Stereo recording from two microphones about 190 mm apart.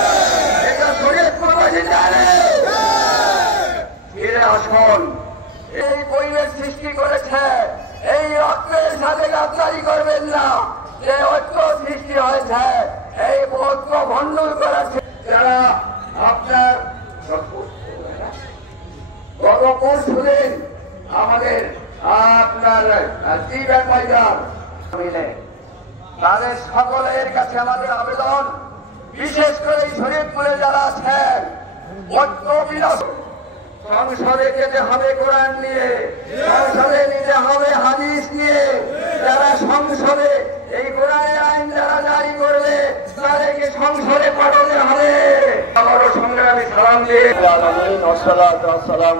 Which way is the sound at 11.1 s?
10° left (ahead or behind).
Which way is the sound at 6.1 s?
10° left (ahead or behind).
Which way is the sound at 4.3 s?
80° right.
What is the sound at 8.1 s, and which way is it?
Crowd, 10° left (ahead or behind).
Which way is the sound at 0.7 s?
75° right (ahead or behind).